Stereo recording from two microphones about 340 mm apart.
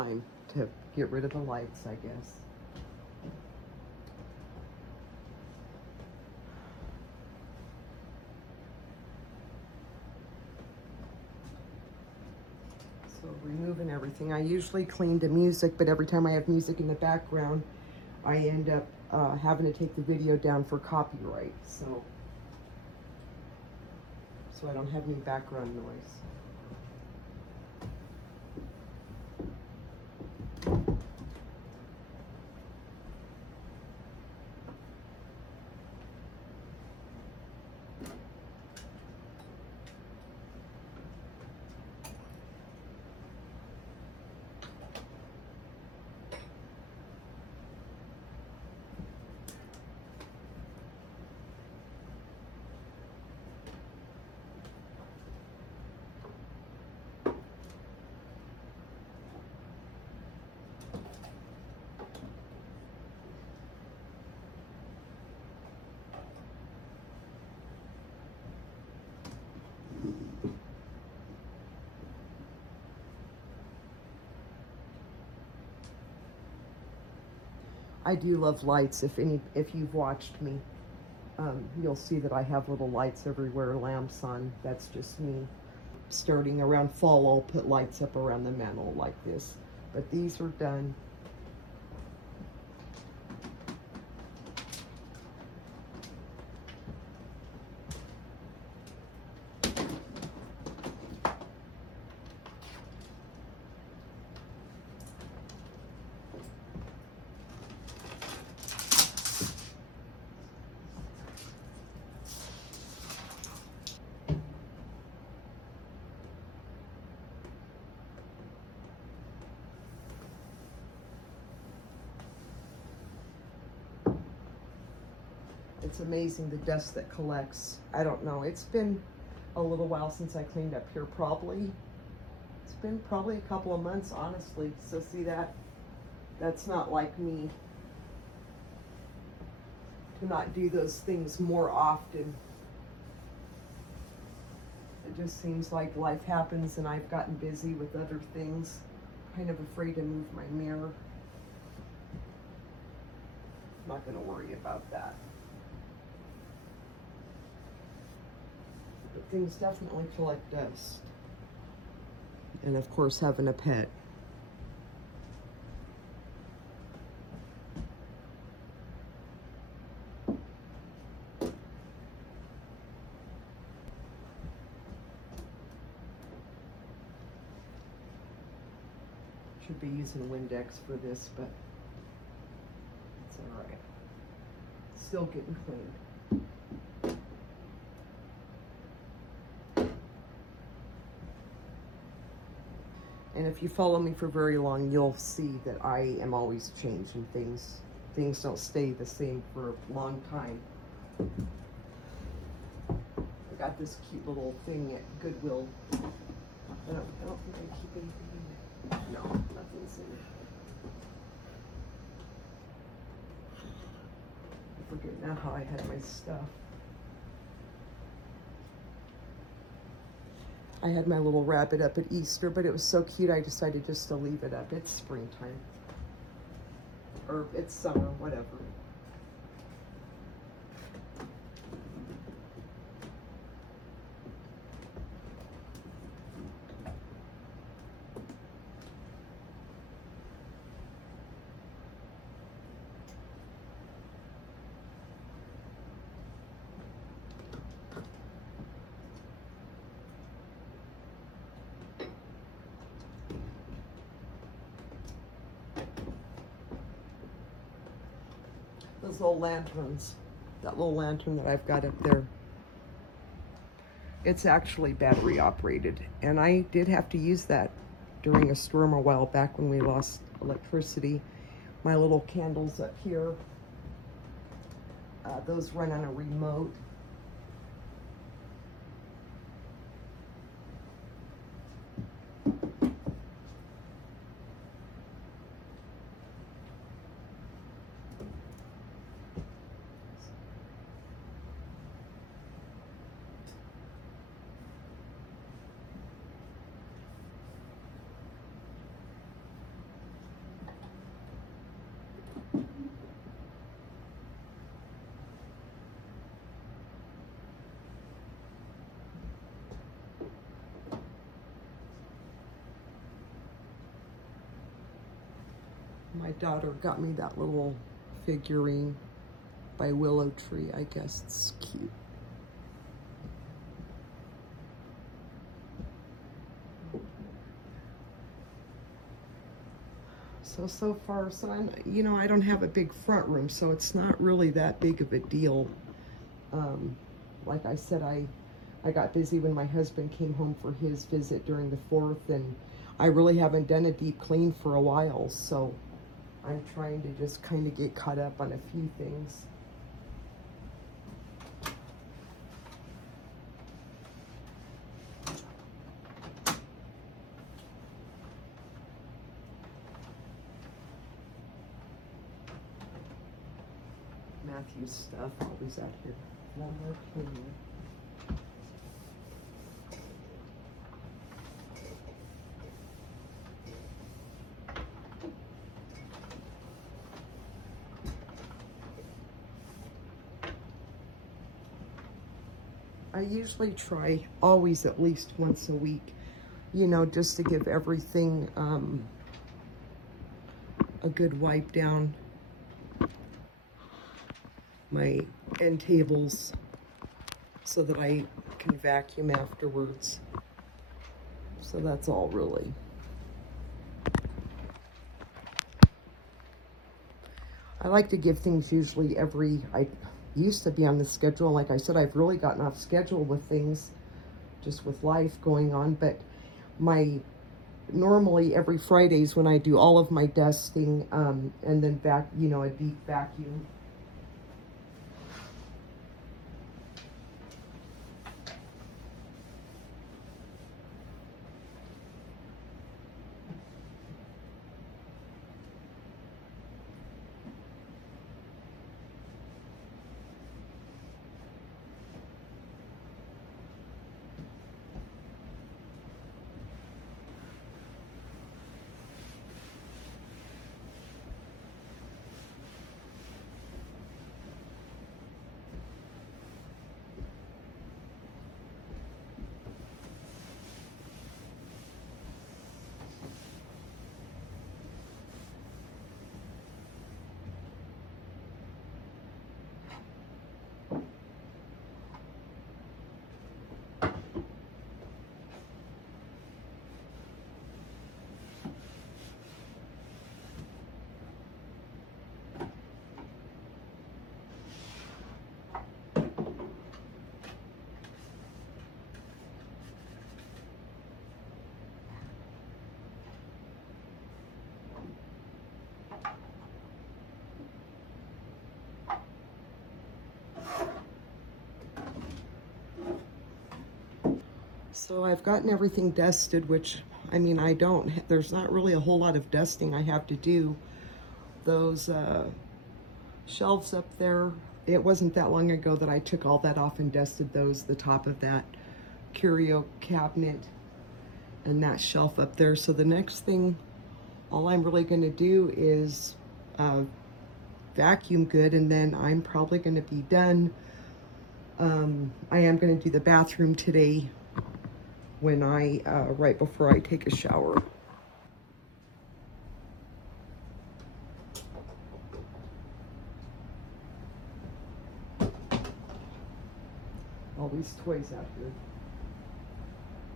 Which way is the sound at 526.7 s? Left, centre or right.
Right.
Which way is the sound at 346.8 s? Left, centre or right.
Centre.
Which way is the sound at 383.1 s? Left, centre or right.
Centre.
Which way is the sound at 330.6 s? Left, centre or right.
Centre.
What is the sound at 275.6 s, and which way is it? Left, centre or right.
Speech, centre.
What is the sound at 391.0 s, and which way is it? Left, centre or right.
Speech, right.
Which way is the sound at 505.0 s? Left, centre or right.
Centre.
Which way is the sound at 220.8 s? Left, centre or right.
Centre.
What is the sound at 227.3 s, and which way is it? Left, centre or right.
Speech, centre.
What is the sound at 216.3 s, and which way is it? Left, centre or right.
Speech, centre.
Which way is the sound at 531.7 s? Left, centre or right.
Right.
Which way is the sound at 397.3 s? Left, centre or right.
Right.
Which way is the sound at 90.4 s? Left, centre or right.
Centre.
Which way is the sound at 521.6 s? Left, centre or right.
Right.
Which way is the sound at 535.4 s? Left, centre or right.
Left.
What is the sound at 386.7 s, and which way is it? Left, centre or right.
Speech, centre.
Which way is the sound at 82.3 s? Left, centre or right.
Centre.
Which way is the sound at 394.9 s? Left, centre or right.
Right.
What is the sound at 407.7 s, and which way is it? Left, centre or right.
Speech, centre.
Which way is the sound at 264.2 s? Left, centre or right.
Left.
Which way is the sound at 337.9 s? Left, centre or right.
Centre.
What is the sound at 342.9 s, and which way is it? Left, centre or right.
Speech, centre.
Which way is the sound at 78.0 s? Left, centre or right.
Centre.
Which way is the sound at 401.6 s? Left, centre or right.
Centre.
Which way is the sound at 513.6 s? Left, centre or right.
Centre.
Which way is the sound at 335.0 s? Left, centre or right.
Right.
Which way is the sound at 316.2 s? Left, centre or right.
Centre.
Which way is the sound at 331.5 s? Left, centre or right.
Right.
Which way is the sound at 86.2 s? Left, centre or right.
Centre.